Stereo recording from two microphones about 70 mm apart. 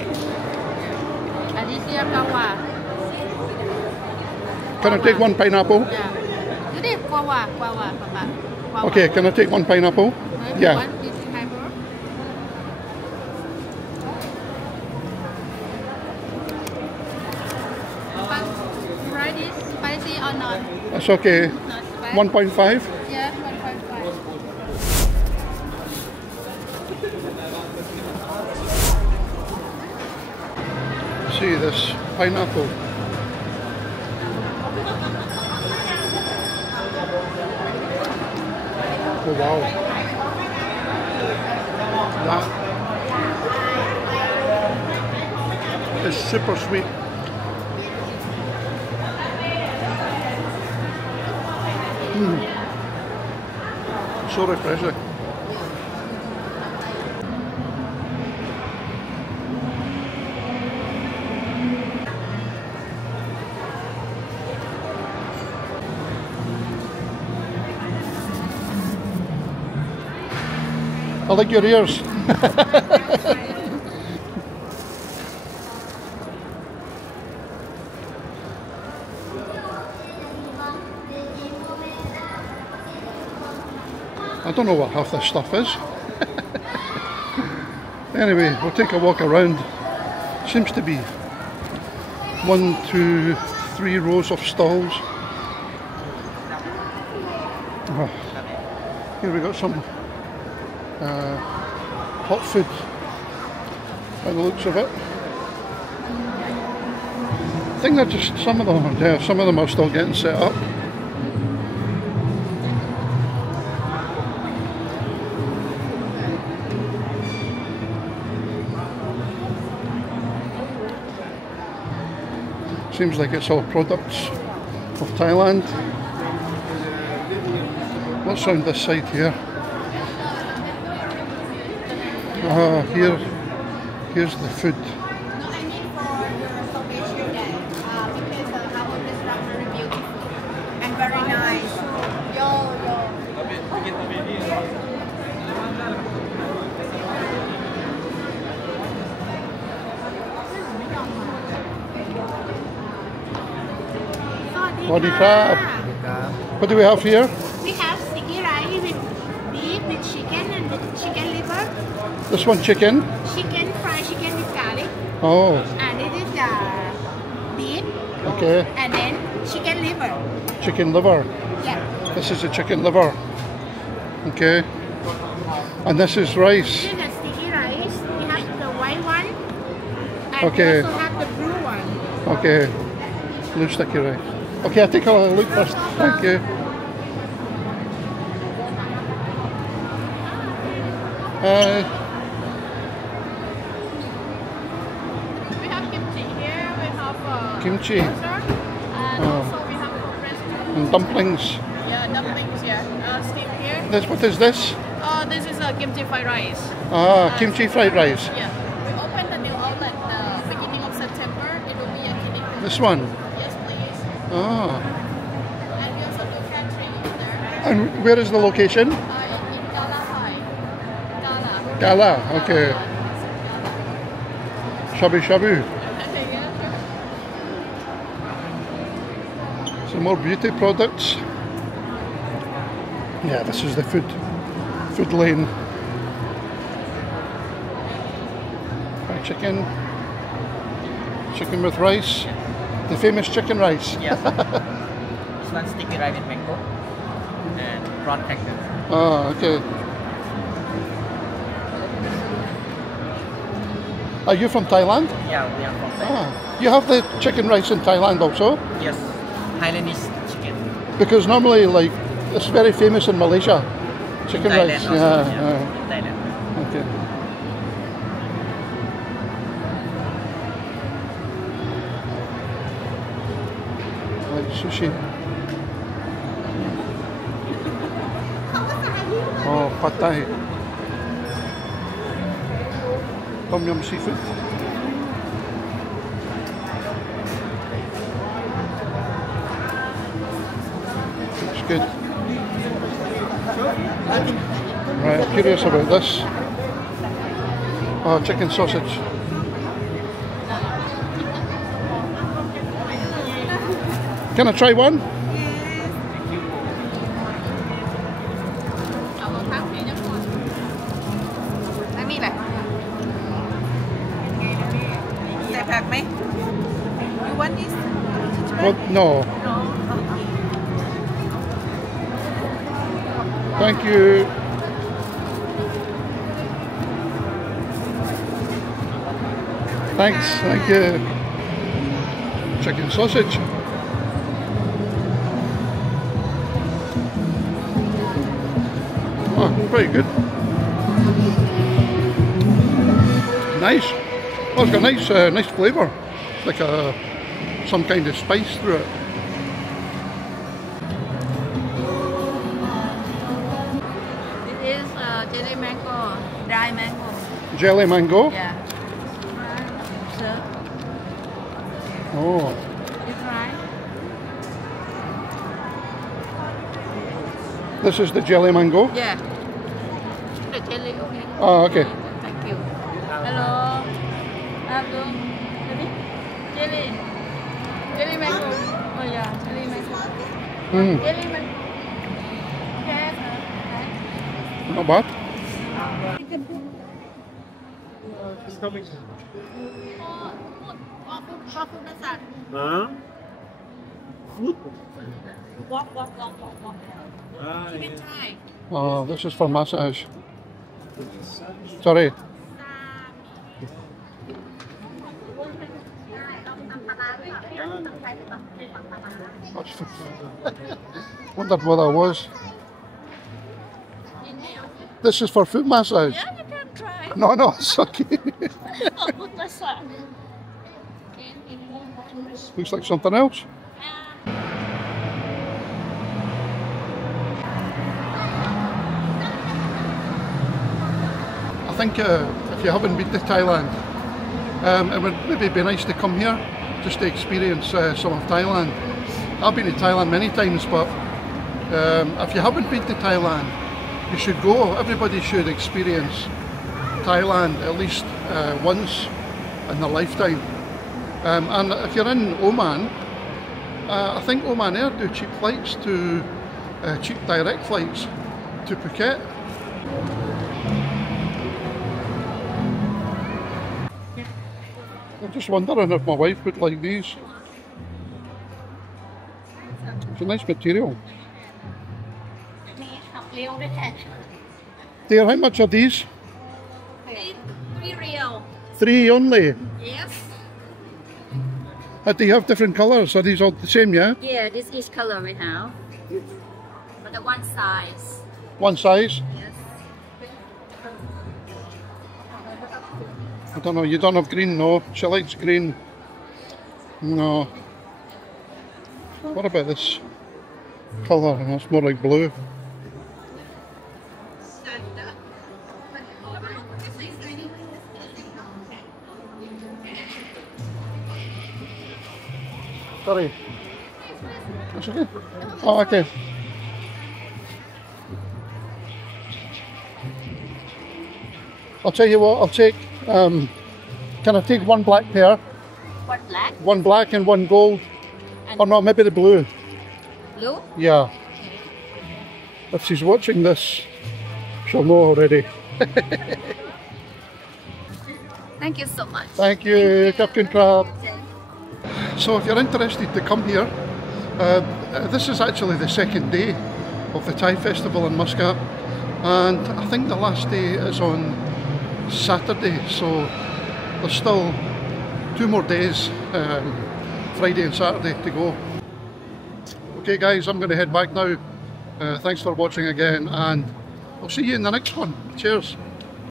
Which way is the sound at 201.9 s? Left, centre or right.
Left.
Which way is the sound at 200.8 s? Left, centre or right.
Centre.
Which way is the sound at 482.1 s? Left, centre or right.
Right.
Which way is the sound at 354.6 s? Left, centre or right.
Left.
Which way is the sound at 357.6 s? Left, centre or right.
Centre.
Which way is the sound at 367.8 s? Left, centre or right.
Centre.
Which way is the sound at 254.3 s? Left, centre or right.
Centre.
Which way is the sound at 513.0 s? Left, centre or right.
Right.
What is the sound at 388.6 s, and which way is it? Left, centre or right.
A man's voice, left.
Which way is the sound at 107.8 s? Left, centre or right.
Centre.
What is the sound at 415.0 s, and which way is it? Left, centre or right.
Speech, centre.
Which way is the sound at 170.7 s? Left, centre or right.
Centre.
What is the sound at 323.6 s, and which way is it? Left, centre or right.
Speech, centre.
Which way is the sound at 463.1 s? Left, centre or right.
Centre.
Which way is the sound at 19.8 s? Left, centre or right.
Centre.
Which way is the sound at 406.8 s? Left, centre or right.
Left.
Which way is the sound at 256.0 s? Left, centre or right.
Centre.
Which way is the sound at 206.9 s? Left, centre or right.
Centre.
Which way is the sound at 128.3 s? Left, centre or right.
Centre.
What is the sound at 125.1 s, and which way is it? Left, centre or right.
Speech, centre.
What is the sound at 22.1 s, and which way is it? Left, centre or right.
Speech, right.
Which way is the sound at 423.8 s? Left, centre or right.
Centre.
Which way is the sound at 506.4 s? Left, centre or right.
Right.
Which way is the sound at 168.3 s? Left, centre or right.
Right.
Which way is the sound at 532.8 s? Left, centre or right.
Centre.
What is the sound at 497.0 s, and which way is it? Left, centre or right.
Speech, centre.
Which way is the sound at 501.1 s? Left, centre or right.
Centre.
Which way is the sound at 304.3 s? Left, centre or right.
Centre.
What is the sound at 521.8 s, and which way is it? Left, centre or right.
Speech, centre.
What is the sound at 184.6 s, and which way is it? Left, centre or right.
Speech, centre.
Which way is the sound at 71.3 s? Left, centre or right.
Centre.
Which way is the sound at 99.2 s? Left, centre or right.
Centre.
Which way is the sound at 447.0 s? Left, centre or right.
Centre.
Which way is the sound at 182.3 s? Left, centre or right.
Right.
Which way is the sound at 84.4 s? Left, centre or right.
Centre.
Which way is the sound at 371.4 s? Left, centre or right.
Centre.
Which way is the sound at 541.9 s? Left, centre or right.
Centre.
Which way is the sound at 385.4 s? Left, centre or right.
Left.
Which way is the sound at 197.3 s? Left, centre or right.
Centre.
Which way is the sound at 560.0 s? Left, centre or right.
Centre.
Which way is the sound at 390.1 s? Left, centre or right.
Centre.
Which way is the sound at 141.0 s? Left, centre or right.
Right.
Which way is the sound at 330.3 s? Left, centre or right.
Centre.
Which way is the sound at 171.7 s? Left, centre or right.
Centre.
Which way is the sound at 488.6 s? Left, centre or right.
Centre.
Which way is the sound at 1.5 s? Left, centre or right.
Centre.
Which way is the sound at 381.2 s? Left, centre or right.
Left.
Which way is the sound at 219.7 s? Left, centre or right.
Left.